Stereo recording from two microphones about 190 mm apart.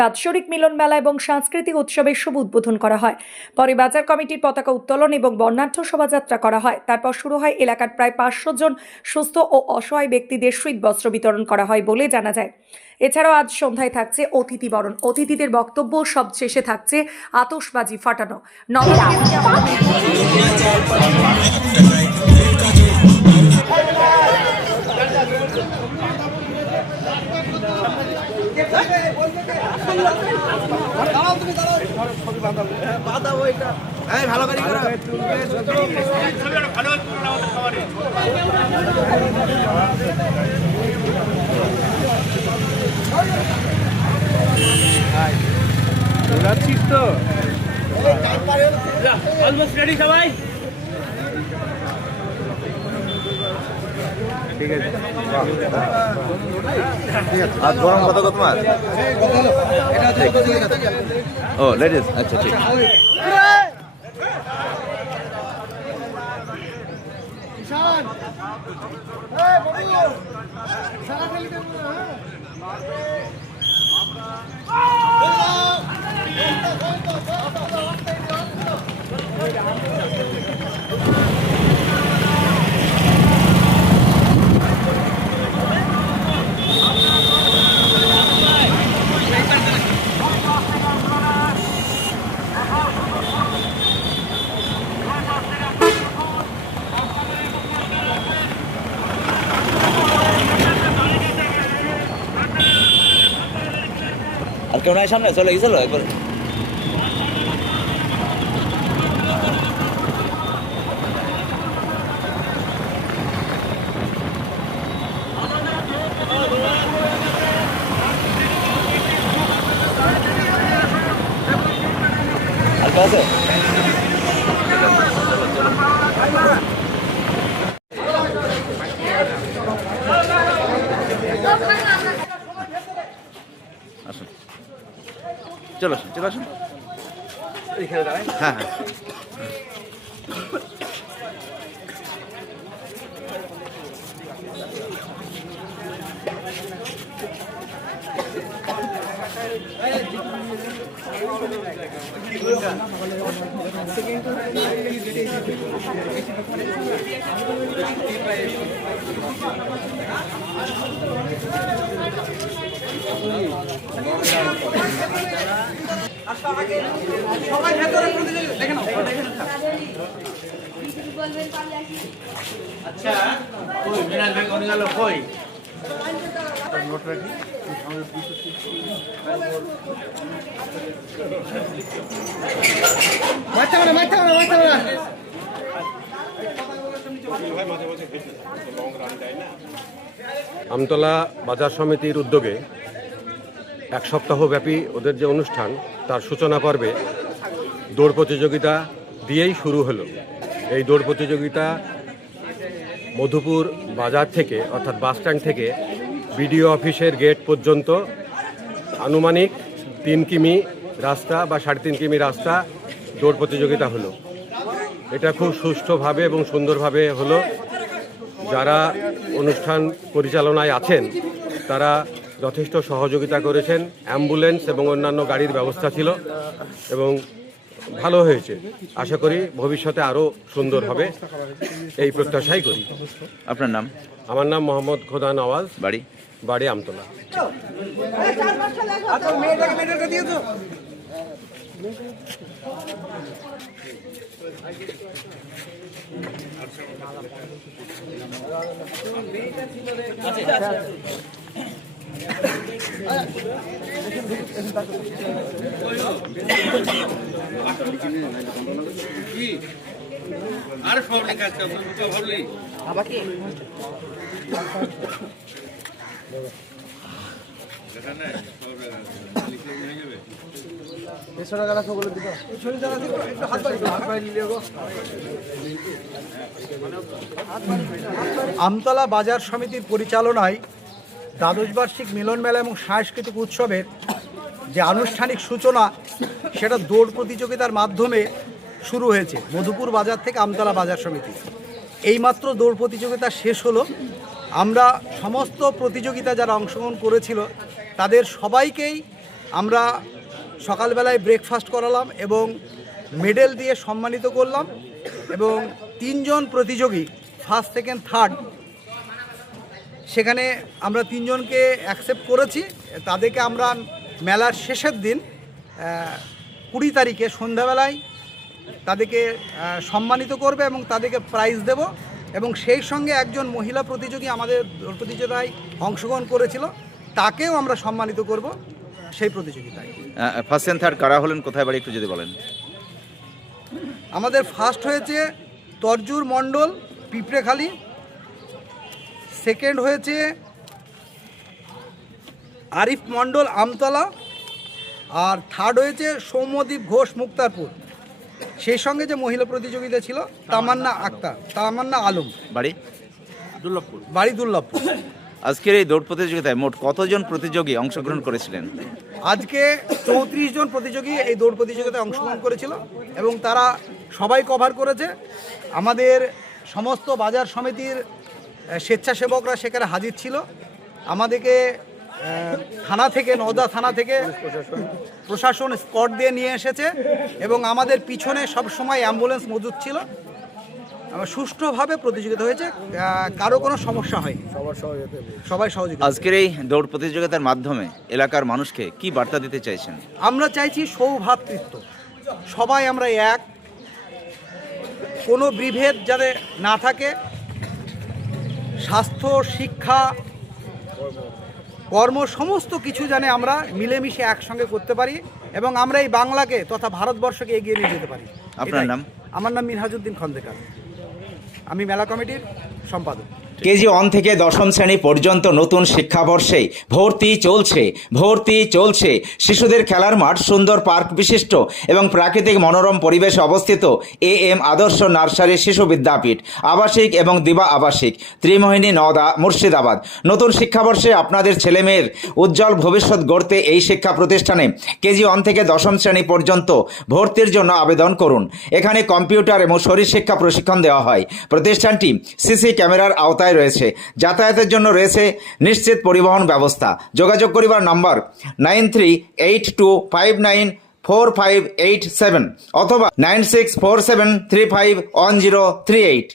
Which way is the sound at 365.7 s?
5° right (ahead or behind).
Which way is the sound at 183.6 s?
60° left (ahead or behind).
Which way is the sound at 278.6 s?
Centre (ahead or behind).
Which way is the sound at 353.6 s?
10° right (ahead or behind).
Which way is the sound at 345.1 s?
Centre (ahead or behind).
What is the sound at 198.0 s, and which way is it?
Speech, 5° right (ahead or behind).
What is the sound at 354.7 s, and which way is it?
A man's voice, 20° left (ahead or behind).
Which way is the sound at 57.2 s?
15° left (ahead or behind).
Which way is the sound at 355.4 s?
Centre (ahead or behind).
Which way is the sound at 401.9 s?
5° right (ahead or behind).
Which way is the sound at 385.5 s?
Centre (ahead or behind).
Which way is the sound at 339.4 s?
5° right (ahead or behind).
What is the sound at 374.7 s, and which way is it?
Speech, 15° left (ahead or behind).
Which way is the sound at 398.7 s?
Centre (ahead or behind).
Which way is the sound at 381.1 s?
Centre (ahead or behind).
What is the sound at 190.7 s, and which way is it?
A man's voice, 5° right (ahead or behind).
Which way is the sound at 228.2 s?
5° right (ahead or behind).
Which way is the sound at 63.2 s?
Centre (ahead or behind).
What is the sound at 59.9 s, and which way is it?
Speech, 65° left (ahead or behind).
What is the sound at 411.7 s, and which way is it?
A man's voice, 10° right (ahead or behind).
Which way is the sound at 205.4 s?
5° right (ahead or behind).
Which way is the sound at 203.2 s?
Centre (ahead or behind).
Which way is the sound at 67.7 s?
60° right (ahead or behind).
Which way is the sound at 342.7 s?
Centre (ahead or behind).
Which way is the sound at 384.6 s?
15° left (ahead or behind).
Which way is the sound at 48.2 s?
40° left (ahead or behind).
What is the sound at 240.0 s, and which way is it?
Speech, 15° right (ahead or behind).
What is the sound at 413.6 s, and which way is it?
Speech, 40° left (ahead or behind).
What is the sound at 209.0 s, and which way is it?
A man's voice, 5° right (ahead or behind).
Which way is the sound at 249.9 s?
40° left (ahead or behind).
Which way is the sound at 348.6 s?
Centre (ahead or behind).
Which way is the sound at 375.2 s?
5° right (ahead or behind).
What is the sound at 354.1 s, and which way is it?
A man's voice, centre (ahead or behind).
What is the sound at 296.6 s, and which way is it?
A man's voice, centre (ahead or behind).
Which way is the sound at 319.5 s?
5° right (ahead or behind).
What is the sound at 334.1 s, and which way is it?
Speech, centre (ahead or behind).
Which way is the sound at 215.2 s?
5° right (ahead or behind).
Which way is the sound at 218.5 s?
5° right (ahead or behind).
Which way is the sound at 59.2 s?
50° left (ahead or behind).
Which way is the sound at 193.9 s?
5° right (ahead or behind).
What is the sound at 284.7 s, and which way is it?
A man's voice, 10° right (ahead or behind).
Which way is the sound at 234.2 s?
5° right (ahead or behind).